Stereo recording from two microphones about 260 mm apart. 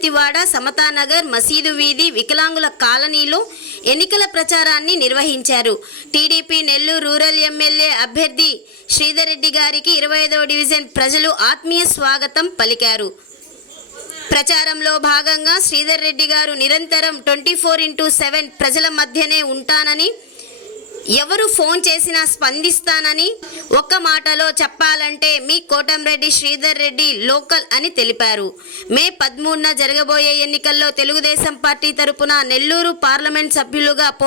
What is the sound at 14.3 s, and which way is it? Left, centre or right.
Speech, left.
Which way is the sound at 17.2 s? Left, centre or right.
Left.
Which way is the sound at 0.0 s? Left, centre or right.
Left.